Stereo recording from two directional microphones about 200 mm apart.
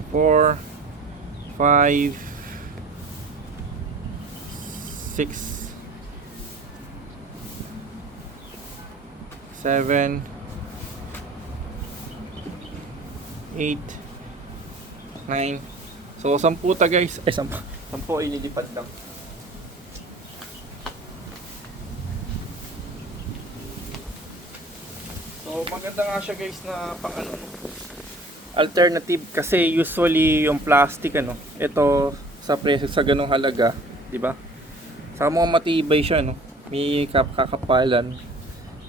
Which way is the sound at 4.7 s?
40° right (ahead or behind).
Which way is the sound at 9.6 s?
40° right (ahead or behind).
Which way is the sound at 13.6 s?
40° right (ahead or behind).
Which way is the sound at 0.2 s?
40° right (ahead or behind).